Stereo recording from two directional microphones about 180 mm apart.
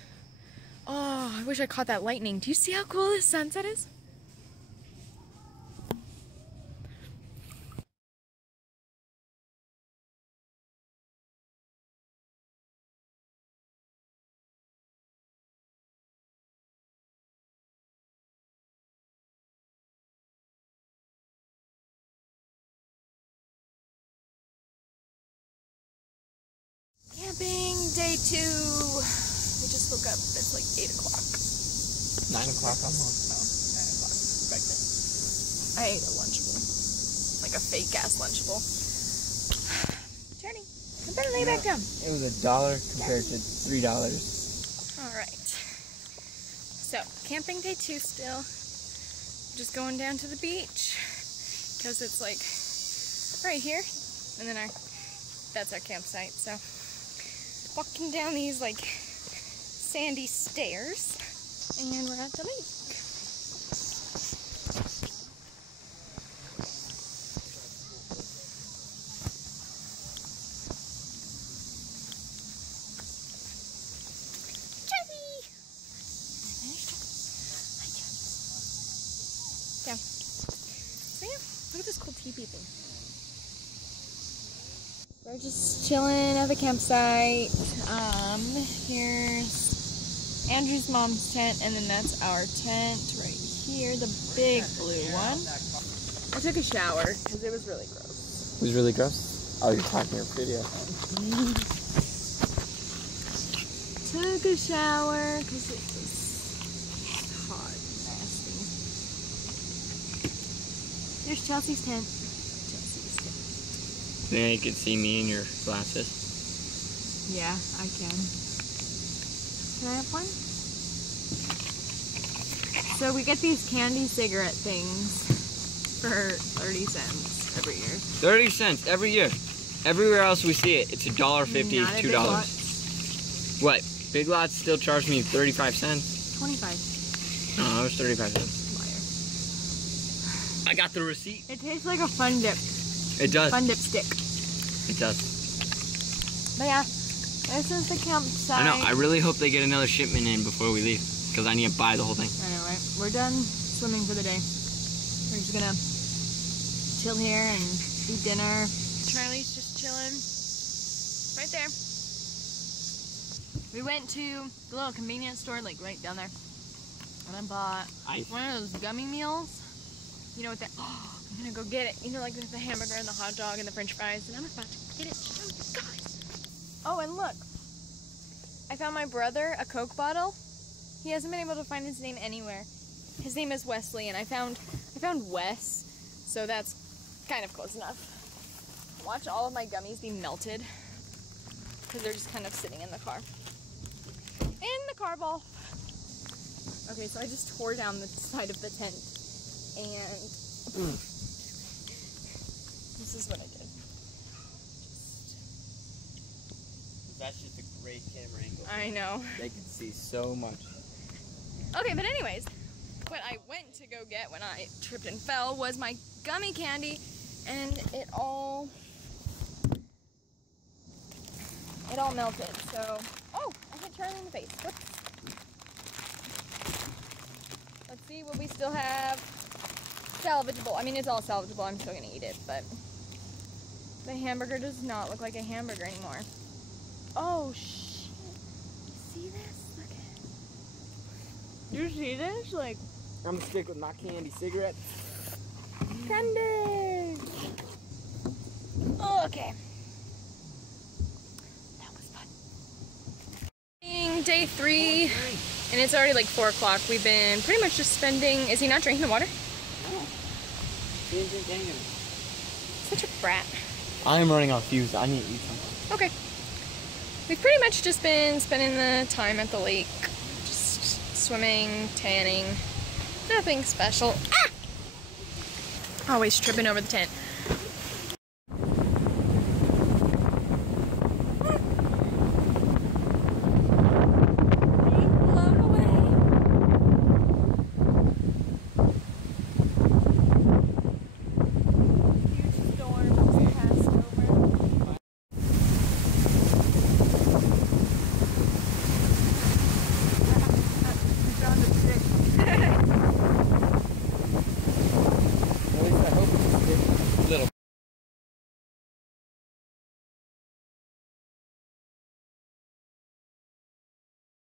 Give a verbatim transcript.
Oh, I wish I caught that lightning. Do you see how cool this sunset is? Camping day two. We just woke up. It's like eight o'clock. Nine o'clock almost. No, nine o'clock. Breakfast. I ate a Lunchable, like a fake ass Lunchable. Journey, I better lay yeah, back down. It was a dollar compared to three dollars. All right. So camping day two still. Just going down to the beach because it's like right here, and then our that's our campsite. So. Walking down these like sandy stairs, and we're at the lake. Charlie! Yeah. So yeah, look at this cool teepee thing. We're just chilling at the campsite. Um, here's Andrew's mom's tent, and then that's our tent right here, the big blue one. I took a shower because it was really gross. It was really gross? Oh, you're talking your video. Took a shower because it was hot and nasty. There's Chelsea's tent. Now you can see me in your glasses. Yeah, I can. Can I have one? So we get these candy cigarette things for thirty cents every year. thirty cents every year. Everywhere else we see it, it's a dollar fifty, it's two dollars. What? Big Lots still charge me thirty-five cents? twenty-five. No, it was thirty-five cents. Liar. I got the receipt. It tastes like a Fun Dip. It does. Fun Dip stick. It does. But yeah, this is the campsite. I know. I really hope they get another shipment in before we leave, because I need to buy the whole thing. I know, right? We're done swimming for the day. We're just gonna chill here and eat dinner. Charlie's just chilling right there. We went to the little convenience store, like right down there, and I bought Ice. one of those gummy meals. You know what that, oh, I'm gonna go get it. You know, like the hamburger and the hot dog and the french fries, and I'm about to get it to show you guys. Oh, and look. I found my brother a Coke bottle. He hasn't been able to find his name anywhere. His name is Wesley, and I found, I found Wes, so that's kind of close enough. Watch all of my gummies be melted, because they're just kind of sitting in the car. In the car ball. Okay, so I just tore down the side of the tent, and this is what I did. Just... That's just a great camera angle. I know. They can see so much. Okay, but anyways, what I went to go get when I tripped and fell was my gummy candy, and it all, it all melted, so, oh, I hit Charlie in the face. Whoops. Let's see what we still have. Salvageable. I mean, it's all salvageable. I'm still gonna eat it, but the hamburger does not look like a hamburger anymore. Oh, shit. You see this? Look at it. You see this? Like, I'm gonna stick with my candy cigarette. Candy! Oh, okay. That was fun. Day three, and it's already like four o'clock. We've been pretty much just spending. Is he not drinking the water? No. He didn't drink any of it. Such a brat. I'm running off fuse. I need to eat something. Okay. We've pretty much just been spending the time at the lake. Just swimming, tanning. Nothing special. Ah! Always tripping over the tent.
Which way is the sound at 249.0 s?
5° left (ahead or behind).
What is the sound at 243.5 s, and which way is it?
Speech, 40° right (ahead or behind).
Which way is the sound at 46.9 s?
Centre (ahead or behind).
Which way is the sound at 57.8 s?
5° left (ahead or behind).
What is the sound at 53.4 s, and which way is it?
Speech, 10° left (ahead or behind).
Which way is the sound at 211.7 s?
Centre (ahead or behind).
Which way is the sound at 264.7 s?
15° right (ahead or behind).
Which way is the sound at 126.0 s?
10° left (ahead or behind).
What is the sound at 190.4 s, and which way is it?
Speech, centre (ahead or behind).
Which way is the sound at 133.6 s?
25° left (ahead or behind).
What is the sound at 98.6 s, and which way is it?
Speech, 25° left (ahead or behind).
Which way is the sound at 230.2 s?
5° right (ahead or behind).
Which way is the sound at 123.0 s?
15° left (ahead or behind).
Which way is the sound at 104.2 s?
10° left (ahead or behind).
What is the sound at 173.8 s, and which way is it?
Speech, 15° left (ahead or behind).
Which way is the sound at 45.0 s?
Centre (ahead or behind).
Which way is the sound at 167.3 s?
15° left (ahead or behind).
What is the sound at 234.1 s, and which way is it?
Speech, centre (ahead or behind).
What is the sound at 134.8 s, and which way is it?
Speech, 25° left (ahead or behind).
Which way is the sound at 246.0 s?
40° right (ahead or behind).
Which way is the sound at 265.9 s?
Centre (ahead or behind).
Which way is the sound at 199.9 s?
20° left (ahead or behind).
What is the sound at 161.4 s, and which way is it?
Speech, centre (ahead or behind).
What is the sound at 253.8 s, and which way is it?
Speech, 5° left (ahead or behind).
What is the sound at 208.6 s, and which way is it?
Speech, 10° left (ahead or behind).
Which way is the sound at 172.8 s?
Centre (ahead or behind).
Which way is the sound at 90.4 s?
40° left (ahead or behind).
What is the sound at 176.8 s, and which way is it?
Speech, 5° right (ahead or behind).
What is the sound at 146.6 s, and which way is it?
Speech, centre (ahead or behind).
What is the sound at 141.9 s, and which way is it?
Speech, 15° left (ahead or behind).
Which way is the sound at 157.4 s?
20° left (ahead or behind).